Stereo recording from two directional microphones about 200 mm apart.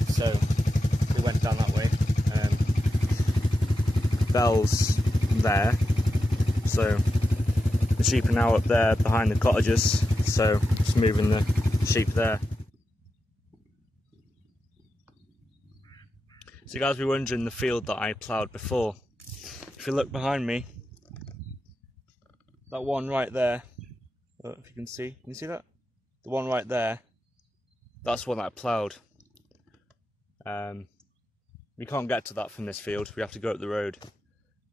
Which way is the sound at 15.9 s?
20° left (ahead or behind).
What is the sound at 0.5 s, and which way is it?
Vehicle, 40° left (ahead or behind).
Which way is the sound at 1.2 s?
15° right (ahead or behind).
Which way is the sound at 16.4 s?
5° left (ahead or behind).